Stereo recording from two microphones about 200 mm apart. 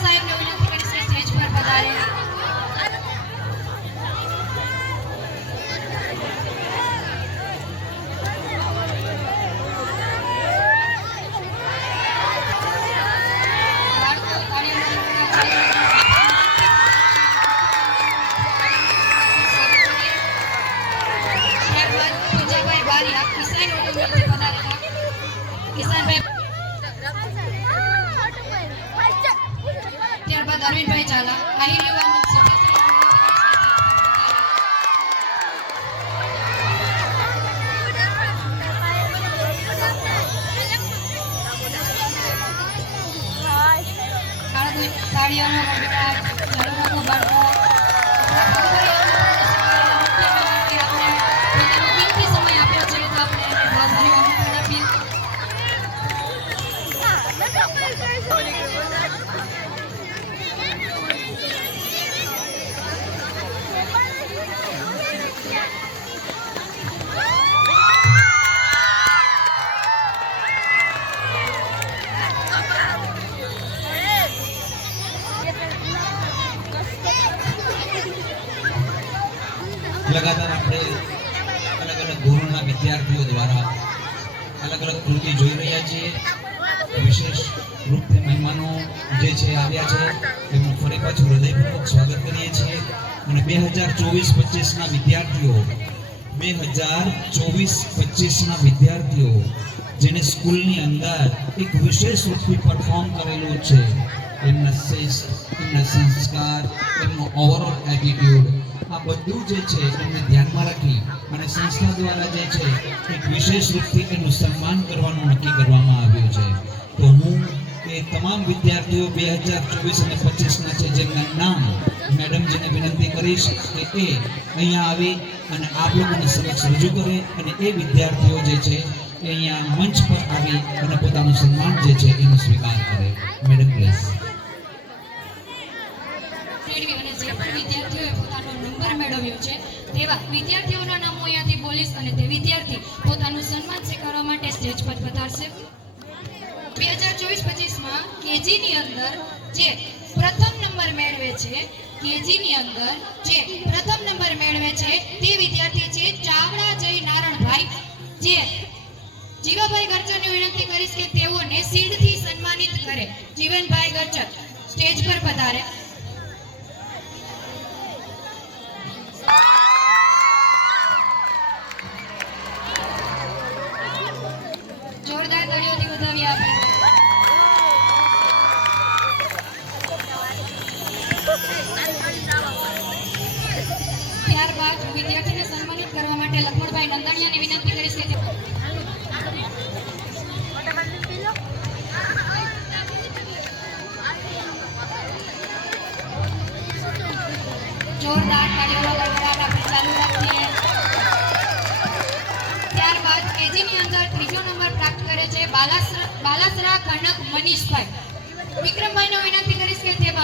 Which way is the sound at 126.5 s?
30° left (ahead or behind).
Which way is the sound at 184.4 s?
30° left (ahead or behind).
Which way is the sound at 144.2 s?
30° left (ahead or behind).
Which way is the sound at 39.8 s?
50° left (ahead or behind).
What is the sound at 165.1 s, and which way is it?
A woman's voice, 35° left (ahead or behind).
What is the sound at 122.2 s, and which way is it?
A man's voice, 30° left (ahead or behind).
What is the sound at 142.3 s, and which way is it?
Speech, 30° left (ahead or behind).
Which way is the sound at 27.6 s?
55° right (ahead or behind).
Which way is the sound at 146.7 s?
30° left (ahead or behind).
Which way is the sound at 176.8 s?
60° right (ahead or behind).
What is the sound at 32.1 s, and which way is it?
Crowd, 60° right (ahead or behind).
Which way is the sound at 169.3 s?
65° right (ahead or behind).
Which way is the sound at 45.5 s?
60° left (ahead or behind).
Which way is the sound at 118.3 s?
30° left (ahead or behind).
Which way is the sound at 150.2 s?
30° left (ahead or behind).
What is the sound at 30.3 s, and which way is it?
Music, 25° left (ahead or behind).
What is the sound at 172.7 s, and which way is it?
Run, 60° right (ahead or behind).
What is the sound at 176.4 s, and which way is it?
Crowd, 65° right (ahead or behind).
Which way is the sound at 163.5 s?
35° left (ahead or behind).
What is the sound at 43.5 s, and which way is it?
Music, 55° right (ahead or behind).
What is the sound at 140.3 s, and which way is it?
Speech, 30° left (ahead or behind).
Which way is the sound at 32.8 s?
60° right (ahead or behind).